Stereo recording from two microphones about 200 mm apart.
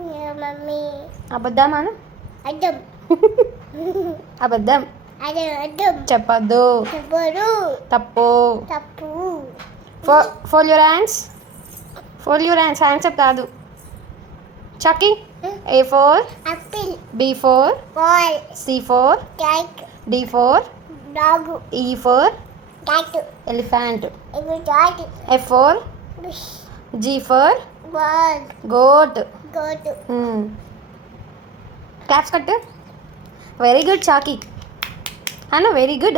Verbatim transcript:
mummy આ બદામ આને અદમ આ બદામ અદમ અદમ ચપાદો ચપાદો તપ્પો તપ્પુ fold your hands fold your hands hands up కాదు Chucky A for apple B for ball C for cat D for dog E for cat elephant elephant F for fish G for goat goat goat hmm claps cut very good Chucky Hana very good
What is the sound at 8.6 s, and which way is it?
A child's voice, 5° left (ahead or behind).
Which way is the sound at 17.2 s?
20° right (ahead or behind).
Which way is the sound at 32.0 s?
20° right (ahead or behind).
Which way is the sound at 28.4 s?
20° right (ahead or behind).